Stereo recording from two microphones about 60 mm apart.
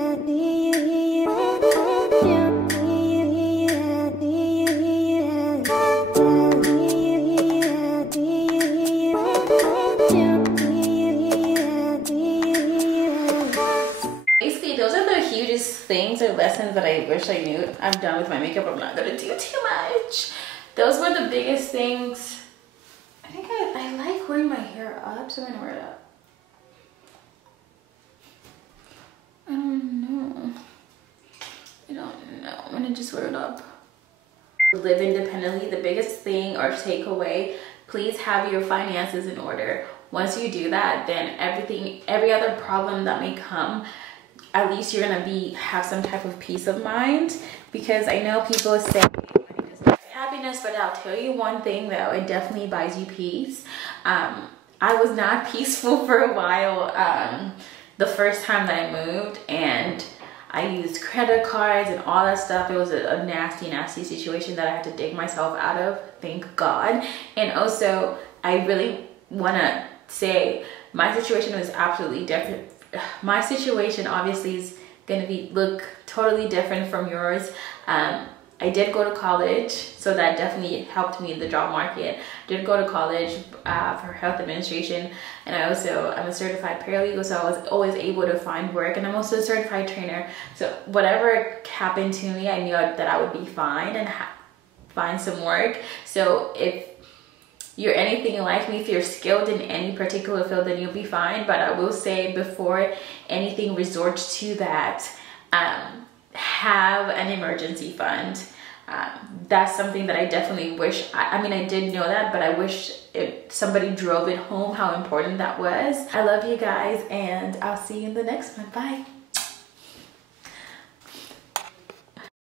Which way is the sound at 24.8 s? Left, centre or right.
Centre.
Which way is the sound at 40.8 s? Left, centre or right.
Centre.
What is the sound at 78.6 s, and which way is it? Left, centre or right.
A woman's voice, centre.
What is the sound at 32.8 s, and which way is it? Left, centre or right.
A woman's voice, centre.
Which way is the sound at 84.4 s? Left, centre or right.
Centre.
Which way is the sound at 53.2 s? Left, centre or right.
Centre.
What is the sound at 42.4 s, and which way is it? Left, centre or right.
A woman's voice, centre.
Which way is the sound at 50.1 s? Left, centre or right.
Right.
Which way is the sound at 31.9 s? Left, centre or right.
Centre.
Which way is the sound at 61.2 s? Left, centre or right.
Centre.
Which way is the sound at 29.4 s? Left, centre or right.
Centre.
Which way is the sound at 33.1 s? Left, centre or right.
Centre.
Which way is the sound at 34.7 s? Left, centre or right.
Centre.